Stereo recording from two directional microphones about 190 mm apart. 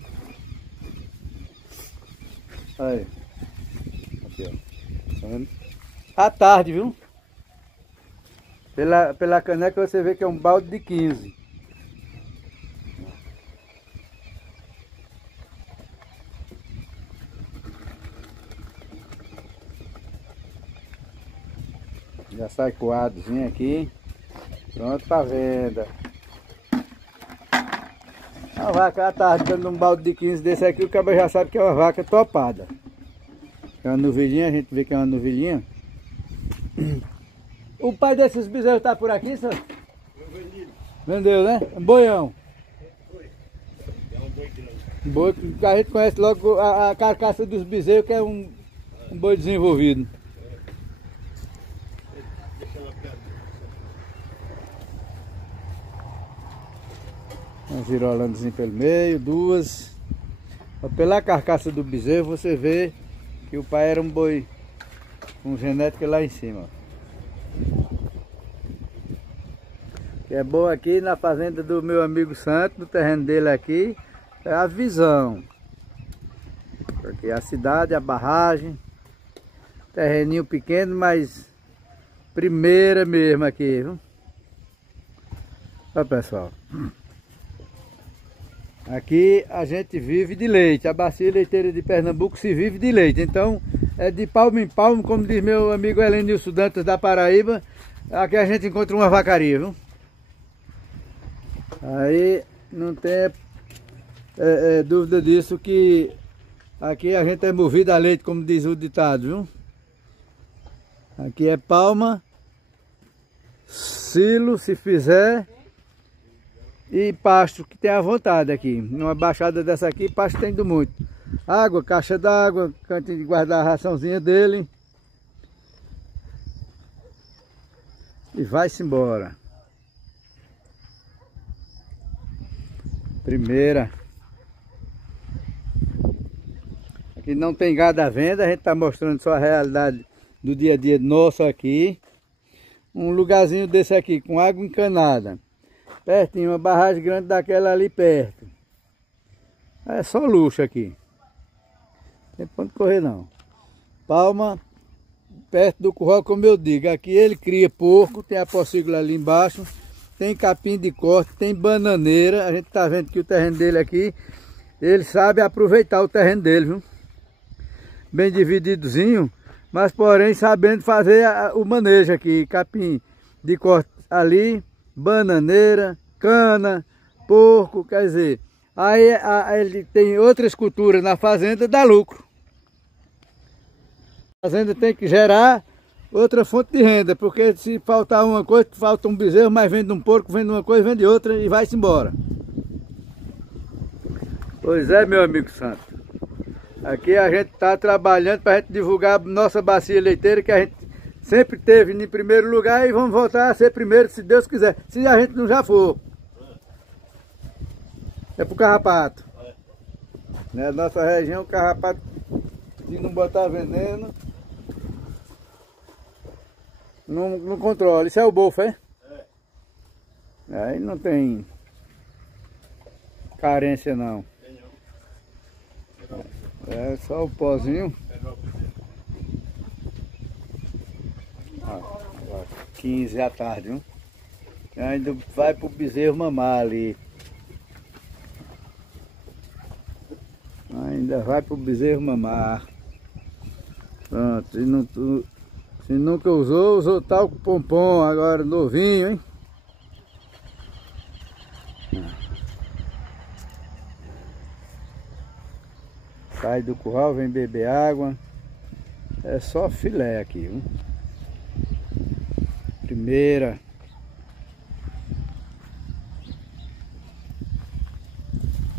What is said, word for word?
Aí. Aqui, ó. Tá vendo? À tarde, viu? Pela, pela caneca você vê que é um balde de quinze. Já sai coadozinho aqui. Pronto para venda. A vaca à tarde dando um balde de quinze desse aqui, o cabra já sabe que é uma vaca topada. É uma novilhinha, a gente vê que é uma novilhinha. O pai desses bezerros está por aqui, senhor? Vendeu, né? Um boião. É um boi grande. Boi que a gente conhece logo a, a carcaça dos bezerros, que é um, um boi desenvolvido. Um girolandozinho pelo meio, duas. Pela carcaça do bezerro você vê que o pai era um boi com genética lá em cima. Que é bom aqui na fazenda do meu amigo Santo, no terreno dele aqui, é a visão. Porque a cidade, a barragem, terreninho pequeno, mas primeira mesmo aqui, viu? Olha, pessoal. Aqui a gente vive de leite, a bacia leiteira de Pernambuco se vive de leite, então é de palmo em palmo, como diz meu amigo Helenilson Dantas da Paraíba, aqui a gente encontra uma vacaria, viu? Aí não tem é, é, dúvida disso que aqui a gente é movido a leite, como diz o ditado, viu? Aqui é palma, silo se fizer, e pasto que tem à vontade aqui. Numa baixada dessa aqui, pasto tem do muito. Água, caixa d'água, cantinho de guardar a raçãozinha dele. E vai-se embora. Primeira. Aqui não tem gado à venda, a gente está mostrando só a realidade do dia a dia nosso aqui. Um lugarzinho desse aqui, com água encanada. Pertinho, uma barragem grande daquela ali perto. É só luxo aqui. Não tem pra onde correr não. Palma, perto do curral, como eu digo. Aqui ele cria porco, tem a pocícula ali embaixo. Tem capim de corte, tem bananeira. A gente tá vendo que o terreno dele aqui, ele sabe aproveitar o terreno dele, viu? Bem divididozinho, mas porém sabendo fazer a, o manejo aqui. Capim de corte ali, bananeira, cana, porco, quer dizer, aí a, ele tem outras culturas na fazenda, dá lucro. A fazenda tem que gerar outra fonte de renda, porque se faltar uma coisa, falta um bezerro, mas vende um porco, vende uma coisa, vende outra e vai-se embora. Pois é, meu amigo Santo. Aqui a gente está trabalhando para a gente divulgar nossa bacia leiteira, que a gente sempre teve em primeiro lugar, e vamos voltar a ser primeiro, se Deus quiser. Se a gente não já for. É pro carrapato. Na nossa região, o carrapato, se não botar veneno, não, não controla. Isso é o bofo, é? É. Aí não tem carência não. É só o pozinho. quinze da tarde, viu? Ainda vai pro bezerro mamar ali. Ainda vai pro bezerro mamar. Pronto, se, não, se nunca usou, usou tal pompom, agora novinho, hein? Sai do curral, vem beber água. É só filé aqui, viu? Primeira.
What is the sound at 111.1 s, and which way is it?
A man's voice, 30° right (ahead or behind).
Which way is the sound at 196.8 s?
10° right (ahead or behind).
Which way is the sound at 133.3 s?
5° left (ahead or behind).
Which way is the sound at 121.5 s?
25° right (ahead or behind).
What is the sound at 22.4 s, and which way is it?
Speech, centre (ahead or behind).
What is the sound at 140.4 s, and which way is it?
Speech, 30° right (ahead or behind).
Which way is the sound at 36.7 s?
20° right (ahead or behind).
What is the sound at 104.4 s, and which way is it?
A man's voice, 20° right (ahead or behind).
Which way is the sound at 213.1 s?
25° right (ahead or behind).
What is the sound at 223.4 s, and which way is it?
Speech, 5° right (ahead or behind).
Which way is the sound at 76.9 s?
10° right (ahead or behind).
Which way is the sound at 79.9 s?
5° right (ahead or behind).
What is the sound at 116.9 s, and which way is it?
Speech, 5° right (ahead or behind).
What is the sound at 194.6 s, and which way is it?
Speech, 10° right (ahead or behind).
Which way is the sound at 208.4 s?
15° right (ahead or behind).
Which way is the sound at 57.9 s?
15° right (ahead or behind).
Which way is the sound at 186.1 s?
20° right (ahead or behind).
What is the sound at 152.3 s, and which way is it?
Speech, 15° right (ahead or behind).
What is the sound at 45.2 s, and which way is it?
Speech, 25° right (ahead or behind).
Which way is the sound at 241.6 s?
30° right (ahead or behind).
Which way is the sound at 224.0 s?
5° right (ahead or behind).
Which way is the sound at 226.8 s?
Centre (ahead or behind).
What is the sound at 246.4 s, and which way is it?
Speech, 20° right (ahead or behind).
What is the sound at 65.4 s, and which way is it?
Speech, 5° right (ahead or behind).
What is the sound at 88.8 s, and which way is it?
Speech, 5° right (ahead or behind).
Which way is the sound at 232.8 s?
5° right (ahead or behind).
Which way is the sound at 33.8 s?
15° right (ahead or behind).